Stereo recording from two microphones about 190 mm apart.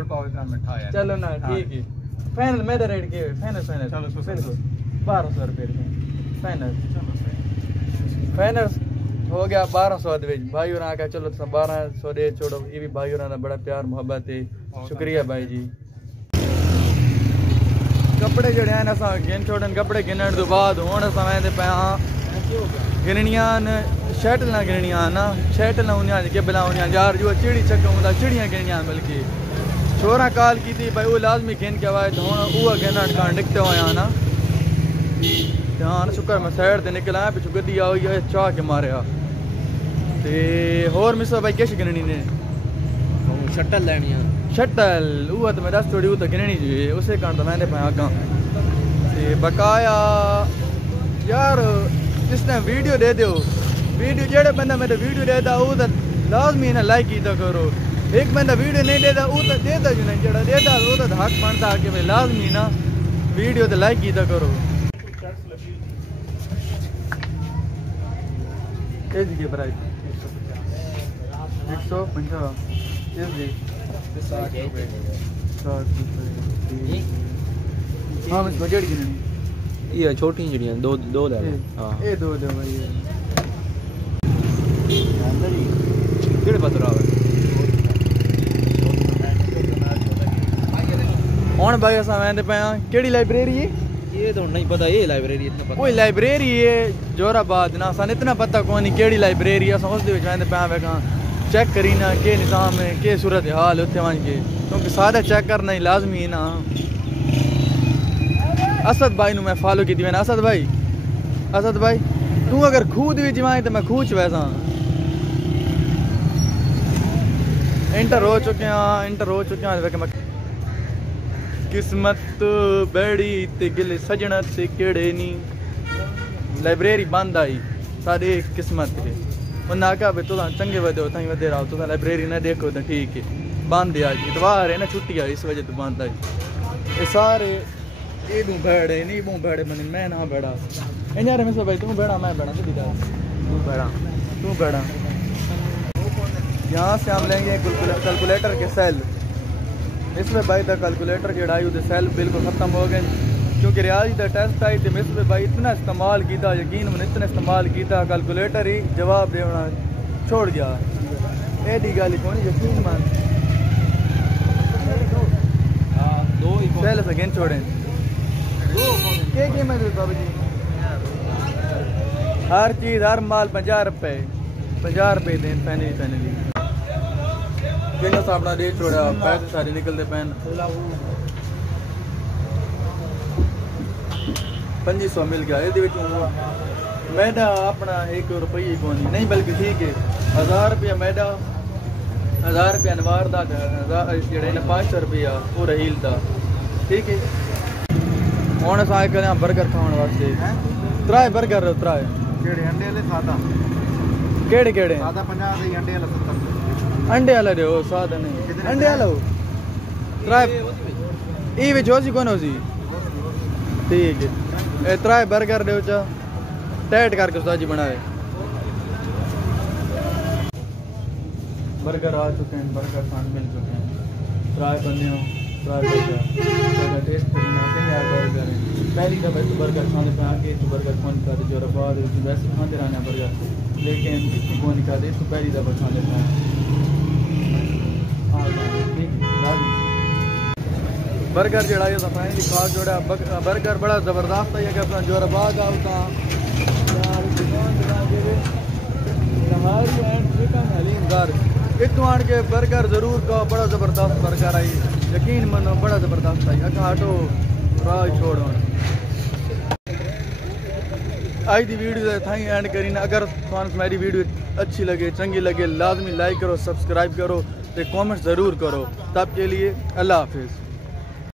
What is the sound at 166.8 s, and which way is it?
Speech, 10° left (ahead or behind).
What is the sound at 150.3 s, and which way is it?
Speech, 15° left (ahead or behind).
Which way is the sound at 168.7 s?
15° right (ahead or behind).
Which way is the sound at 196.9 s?
5° left (ahead or behind).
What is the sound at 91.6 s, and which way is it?
Speech, 10° right (ahead or behind).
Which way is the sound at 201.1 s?
5° right (ahead or behind).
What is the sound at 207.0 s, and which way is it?
Speech, 5° right (ahead or behind).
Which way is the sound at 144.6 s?
10° left (ahead or behind).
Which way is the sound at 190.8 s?
5° left (ahead or behind).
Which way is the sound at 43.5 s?
45° left (ahead or behind).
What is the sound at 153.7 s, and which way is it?
Speech, 10° left (ahead or behind).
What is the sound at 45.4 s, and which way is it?
Speech, 10° right (ahead or behind).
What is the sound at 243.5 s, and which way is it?
Speech, 5° right (ahead or behind).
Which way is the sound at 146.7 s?
15° left (ahead or behind).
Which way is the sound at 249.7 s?
30° right (ahead or behind).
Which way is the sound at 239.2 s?
30° right (ahead or behind).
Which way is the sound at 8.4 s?
10° right (ahead or behind).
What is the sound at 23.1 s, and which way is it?
Speech, centre (ahead or behind).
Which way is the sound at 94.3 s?
40° left (ahead or behind).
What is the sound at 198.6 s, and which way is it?
Speech, 5° right (ahead or behind).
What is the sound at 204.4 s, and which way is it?
Speech, 10° right (ahead or behind).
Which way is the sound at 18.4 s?
15° left (ahead or behind).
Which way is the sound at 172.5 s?
10° left (ahead or behind).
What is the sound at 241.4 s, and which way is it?
Speech, 10° right (ahead or behind).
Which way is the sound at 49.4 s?
Centre (ahead or behind).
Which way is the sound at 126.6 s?
5° left (ahead or behind).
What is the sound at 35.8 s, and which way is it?
Speech, centre (ahead or behind).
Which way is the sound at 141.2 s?
35° left (ahead or behind).